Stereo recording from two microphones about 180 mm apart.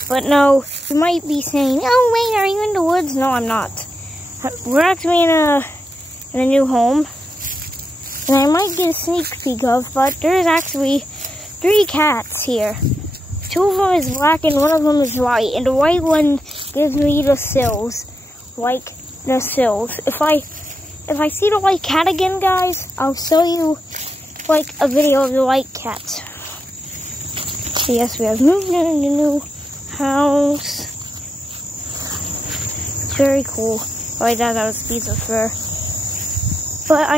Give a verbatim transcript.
But no, you might be saying, oh wait, are you in the woods? No, I'm not. We're actually in a, in a new home. And I might get a sneak peek of, but there's actually three cats here. Two of them is black and one of them is white. And the white one gives me the sills. Like the sills. If I if I see the white cat again, guys, I'll show you like a video of the white cat. So yes, we have moved in a new house. It's very cool. Oh, I thought that was pizza fur. But I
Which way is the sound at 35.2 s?
10° left (ahead or behind).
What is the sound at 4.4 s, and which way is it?
Speech, 15° right (ahead or behind).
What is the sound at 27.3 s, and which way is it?
Cricket, 30° right (ahead or behind).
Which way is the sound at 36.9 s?
5° right (ahead or behind).